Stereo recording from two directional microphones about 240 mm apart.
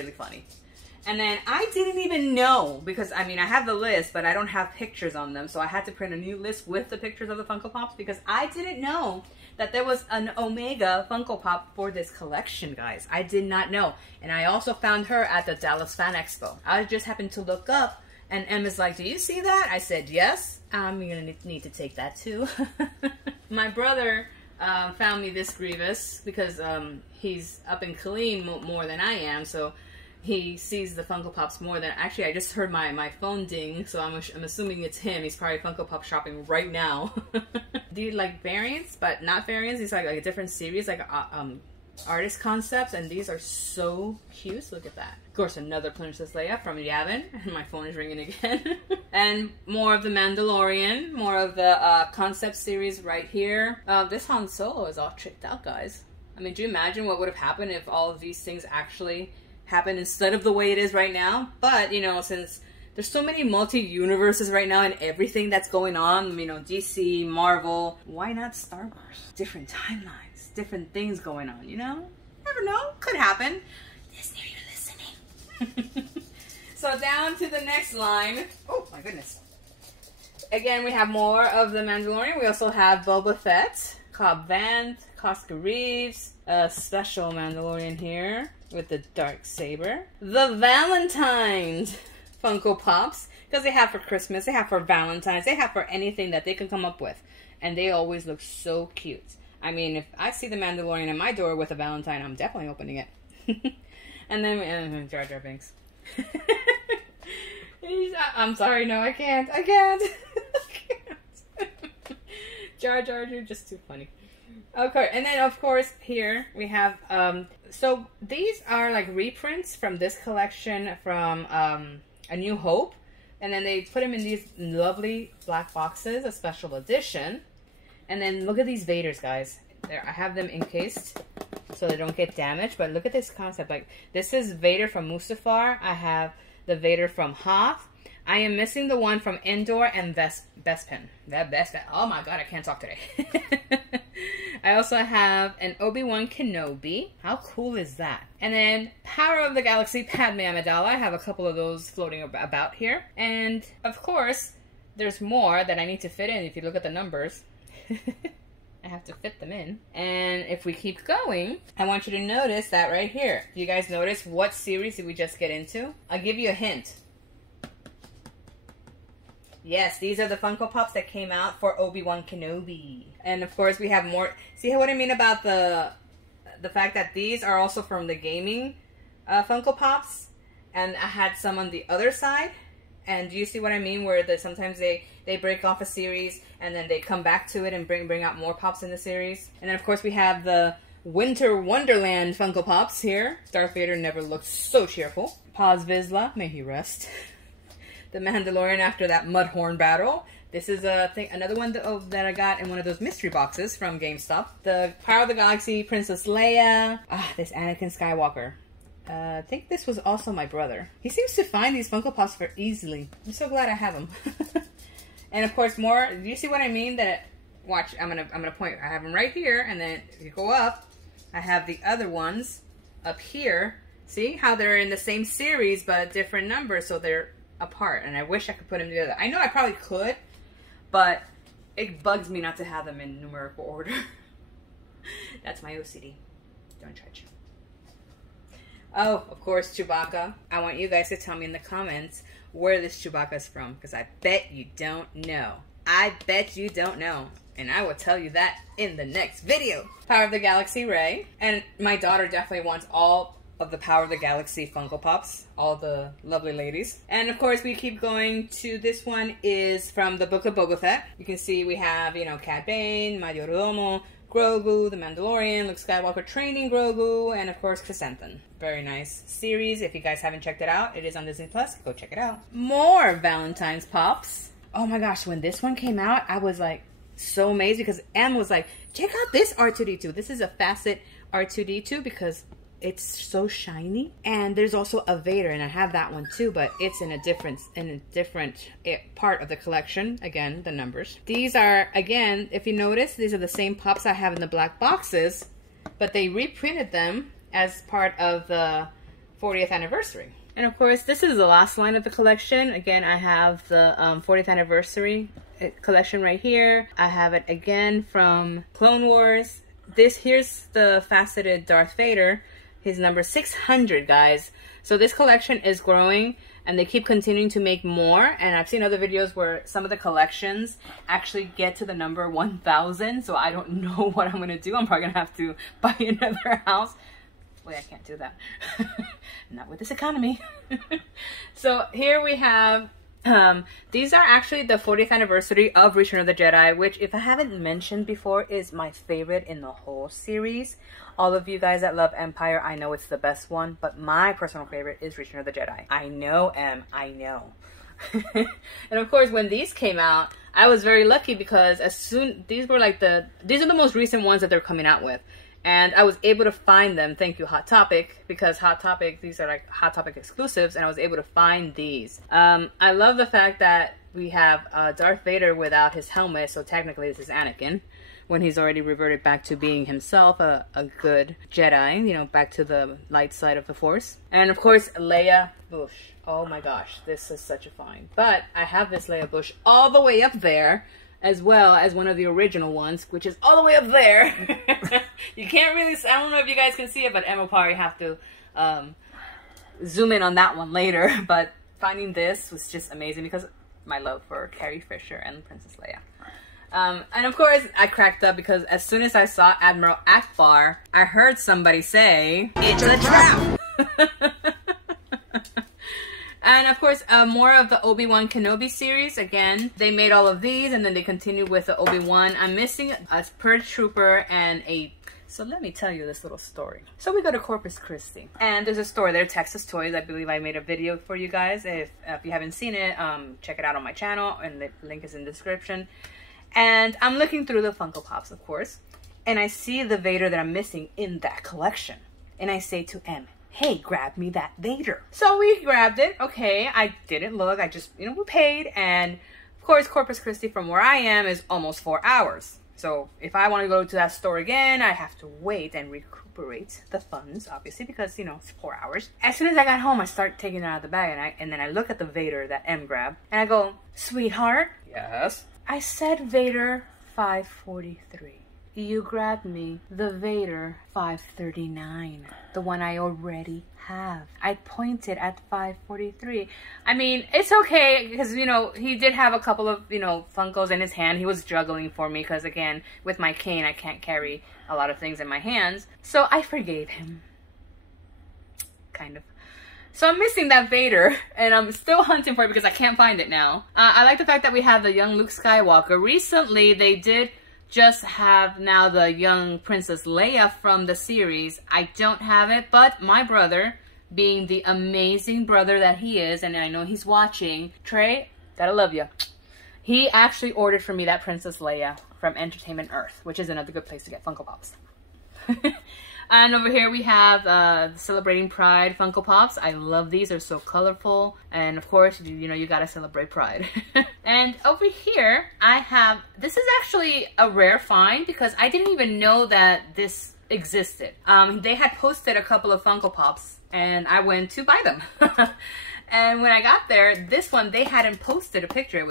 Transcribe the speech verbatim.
really funny. And then I didn't even know, because I mean I have the list, but I don't have pictures on them, so I had to print a new list with the pictures of the Funko Pops, because I didn't know that there was an Omega Funko Pop for this collection, guys. I did not know. And I also found her at the Dallas Fan Expo. I just happened to look up, and Emma's like, do you see that? I said, yes. I'm gonna need to take that too. My brother uh, found me this Grievous, because um, he's up in Killeen more than I am, so he sees the Funko Pops more than... Actually, I just heard my, my phone ding, so I'm, I'm assuming it's him. He's probably Funko Pop shopping right now. Do you like variants, but not variants? These are like a different series, like uh, um, artist concepts, and these are so cute. Look at that. Of course, another Princess Leia from Yavin, and my phone is ringing again. And more of the Mandalorian, more of the uh, concept series right here. Uh, this Han Solo is all tricked out, guys. I mean, do you imagine what would have happened if all of these things actually happen instead of the way it is right now? But, you know, since there's so many multi-universes right now and everything that's going on, you know, D C, Marvel, why not Star Wars? Different timelines, different things going on, you know? Never know, could happen. Disney, you're listening. So down to the next line. Oh my goodness. Again, we have more of the Mandalorian. We also have Boba Fett, Cobb Vanth, Koska Reeves, a special Mandalorian here with the dark saber. The Valentine's Funko Pops, because they have for Christmas, they have for Valentine's, they have for anything that they can come up with, and they always look so cute. I mean, if I see the Mandalorian in my door with a Valentine, I'm definitely opening it. And then uh, Jar Jar Binks. I'm sorry, no, I can't. I can't. I can't. Jar Jar, you're just too funny. Okay, and then of course here we have, um, so these are like reprints from this collection from um, A New Hope. And then they put them in these lovely black boxes, a special edition. And then look at these Vaders, guys. There, I have them encased so they don't get damaged. But look at this concept. Like, this is Vader from Mustafar. I have the Vader from Hoth. I am missing the one from Endor and Ves Bespin. That Bespin. Oh my god, I can't talk today. I also have an Obi-Wan Kenobi. How cool is that? And then Power of the Galaxy Padme Amidala. I have a couple of those floating about here. And of course, there's more that I need to fit in if you look at the numbers. I have to fit them in. And if we keep going, I want you to notice that right here. Do you guys notice what series did we just get into? I'll give you a hint. Yes, these are the Funko Pops that came out for Obi-Wan Kenobi. And of course we have more. See what I mean about the the fact that these are also from the gaming uh, Funko Pops? And I had some on the other side. And do you see what I mean? Where the, sometimes they, they break off a series and then they come back to it and bring, bring out more Pops in the series. And then of course we have the Winter Wonderland Funko Pops here. Darth Vader never looked so cheerful. Paz Vizsla, may he rest. The Mandalorian after that Mudhorn battle. This is a thing, another one that, oh, that I got in one of those mystery boxes from GameStop. The Power of the Galaxy Princess Leia. Ah, this Anakin Skywalker. Uh, I think this was also my brother. He seems to find these Funko Pops for easily. I'm so glad I have them. And of course, more. Do you see what I mean? That watch. I'm gonna I'm gonna point. I have them right here, and then if you go up, I have the other ones up here. See how they're in the same series but different numbers, so they're apart. And I wish I could put them together. I know I probably could, but it bugs me not to have them in numerical order. That's my O C D. Don't judge. Oh, of course, Chewbacca. I want you guys to tell me in the comments where this Chewbacca is from, because I bet you don't know. I bet you don't know. And I will tell you that in the next video. Power of the Galaxy Rey. And my daughter definitely wants all of the Power of the Galaxy Funko Pops. All the lovely ladies. And of course, we keep going to this one is from the Book of Boba Fett. You can see we have, you know, Cad Bane, Majordomo, Grogu, the Mandalorian, Luke Skywalker training Grogu, and of course, Chrysanthemum. Very nice series. If you guys haven't checked it out, it is on Disney Plus. Go check it out. More Valentine's pops. Oh my gosh, when this one came out, I was like so amazed because Em was like, check out this R two D two. This is a facet R two D two because it's so shiny. And there's also a Vader, and I have that one too, but it's in a different in a different part of the collection. Again, the numbers. These are, again, if you notice, these are the same pops I have in the black boxes, but they reprinted them as part of the fortieth anniversary. And of course, this is the last line of the collection. Again, I have the um, fortieth anniversary collection right here. I have it again from Clone Wars. This here's the faceted Darth Vader. His number six hundred, guys. So this collection is growing, and they keep continuing to make more. And I've seen other videos where some of the collections actually get to the number one thousand. So I don't know what I'm gonna do. I'm probably gonna have to buy another house. Wait, I can't do that. Not with this economy. So here we have, um, these are actually the fortieth anniversary of Return of the Jedi, which, if I haven't mentioned before, is my favorite in the whole series. All of you guys that love Empire, I know it's the best one, but my personal favorite is Return of the Jedi. I know, Em, I know. And of course, when these came out, I was very lucky because as soon, these were like the, these are the most recent ones that they're coming out with. And I was able to find them, thank you Hot Topic, because Hot Topic, these are like Hot Topic exclusives, and I was able to find these. Um, I love the fact that we have uh, Darth Vader without his helmet, so technically this is Anakin, when he's already reverted back to being himself a, a good Jedi, you know, back to the light side of the Force. And of course, Leia Bush. Oh my gosh, this is such a find. But I have this Leia Bush all the way up there, as well as one of the original ones, which is all the way up there. You can't really, I don't know if you guys can see it, but Emma will probably have to um, zoom in on that one later. But finding this was just amazing because my love for Carrie Fisher and Princess Leia. Um, and of course, I cracked up because as soon as I saw Admiral Ackbar, I heard somebody say, "It's a trap!" And of course, uh, more of the Obi-Wan Kenobi series. Again, they made all of these, and then they continue with the Obi-Wan. I'm missing a Purge Trooper and a... So let me tell you this little story. So we go to Corpus Christi, and there's a store there, Texas Toys. I believe I made a video for you guys. If, uh, if you haven't seen it, um, check it out on my channel, and the link is in the description. And I'm looking through the Funko Pops, of course, and I see the Vader that I'm missing in that collection. And I say to Em, hey, grab me that Vader. So we grabbed it. Okay, I didn't look. I just, you know, we paid. And of course, Corpus Christi from where I am is almost four hours. So if I want to go to that store again, I have to wait and recuperate the funds, obviously, because, you know, it's four hours. As soon as I got home, I start taking it out of the bag, and, I, and then I look at the Vader that Em grabbed, and I go, sweetheart? Yes? I said Vader five forty-three. You grabbed me the Vader five thirty-nine, the one I already have. I pointed at five forty-three. I mean, it's okay because, you know, he did have a couple of, you know, Funkos in his hand. He was juggling for me because, again, with my cane, I can't carry a lot of things in my hands. So I forgave him. Kind of. So I'm missing that Vader, and I'm still hunting for it because I can't find it now. Uh, I like the fact that we have the young Luke Skywalker. Recently, they did just have now the young Princess Leia from the series. I don't have it, but my brother, being the amazing brother that he is, and I know he's watching, Trey, gotta love you. He actually ordered for me that Princess Leia from Entertainment Earth, which is another good place to get Funko Pops. And over here we have uh, Celebrating Pride Funko Pops. I love these. They're so colorful. And of course, you know, you gotta celebrate Pride. And over here, I have... This is actually a rare find because I didn't even know that this existed. Um, they had posted a couple of Funko Pops and I went to buy them. And when I got there, this one, they hadn't posted a picture. It was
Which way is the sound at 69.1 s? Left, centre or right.
Centre.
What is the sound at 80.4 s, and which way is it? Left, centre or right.
A woman's voice, left.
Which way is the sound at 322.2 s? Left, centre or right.
Centre.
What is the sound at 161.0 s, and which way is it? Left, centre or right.
Speech, left.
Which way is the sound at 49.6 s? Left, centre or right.
Left.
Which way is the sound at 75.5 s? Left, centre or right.
Centre.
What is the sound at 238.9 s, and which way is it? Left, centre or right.
Speech, centre.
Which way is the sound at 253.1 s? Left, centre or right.
Left.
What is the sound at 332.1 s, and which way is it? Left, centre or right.
Speech, left.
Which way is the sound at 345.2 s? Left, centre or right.
Centre.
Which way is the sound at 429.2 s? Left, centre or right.
Centre.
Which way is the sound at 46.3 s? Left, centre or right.
Left.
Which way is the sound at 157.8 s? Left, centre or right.
Left.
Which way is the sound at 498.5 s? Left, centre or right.
Centre.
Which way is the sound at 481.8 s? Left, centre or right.
Left.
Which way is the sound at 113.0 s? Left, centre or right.
Left.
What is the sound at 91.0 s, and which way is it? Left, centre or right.
A woman's voice, left.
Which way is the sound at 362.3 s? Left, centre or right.
Left.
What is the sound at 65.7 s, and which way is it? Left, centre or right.
Speech, centre.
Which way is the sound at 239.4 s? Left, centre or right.
Left.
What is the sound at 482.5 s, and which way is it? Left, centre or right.
A woman's voice, left.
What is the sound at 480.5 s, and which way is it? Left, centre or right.
A woman's voice, centre.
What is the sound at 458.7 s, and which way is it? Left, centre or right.
Speech, centre.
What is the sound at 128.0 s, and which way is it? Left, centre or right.
Speech, left.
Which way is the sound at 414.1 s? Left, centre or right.
Left.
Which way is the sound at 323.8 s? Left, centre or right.
Centre.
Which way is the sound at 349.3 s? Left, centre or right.
Centre.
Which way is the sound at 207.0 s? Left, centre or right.
Left.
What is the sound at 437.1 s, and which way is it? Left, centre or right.
A woman's voice, centre.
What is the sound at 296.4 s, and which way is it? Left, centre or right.
A woman's voice, left.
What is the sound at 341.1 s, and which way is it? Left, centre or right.
Speech, centre.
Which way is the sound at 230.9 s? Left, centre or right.
Centre.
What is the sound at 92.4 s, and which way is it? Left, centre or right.
A woman's voice, left.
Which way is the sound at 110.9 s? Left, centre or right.
Left.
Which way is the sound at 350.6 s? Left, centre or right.
Left.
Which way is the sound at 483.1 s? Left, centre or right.
Left.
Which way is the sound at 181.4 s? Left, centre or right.
Left.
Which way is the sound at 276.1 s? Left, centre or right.
Left.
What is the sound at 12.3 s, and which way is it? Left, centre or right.
Speech, left.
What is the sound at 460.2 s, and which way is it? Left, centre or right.
A woman's voice, centre.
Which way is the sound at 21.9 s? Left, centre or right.
Left.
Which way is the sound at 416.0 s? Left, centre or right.
Centre.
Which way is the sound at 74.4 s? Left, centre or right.
Centre.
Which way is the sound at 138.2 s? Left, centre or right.
Left.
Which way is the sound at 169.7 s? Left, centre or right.
Left.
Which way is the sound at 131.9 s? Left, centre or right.
Left.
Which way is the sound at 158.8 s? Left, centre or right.
Left.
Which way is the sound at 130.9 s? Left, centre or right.
Centre.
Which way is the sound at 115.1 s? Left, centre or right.
Left.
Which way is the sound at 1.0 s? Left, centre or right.
Centre.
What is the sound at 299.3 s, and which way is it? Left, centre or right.
A woman's voice, left.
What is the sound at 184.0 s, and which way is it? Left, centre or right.
Speech, left.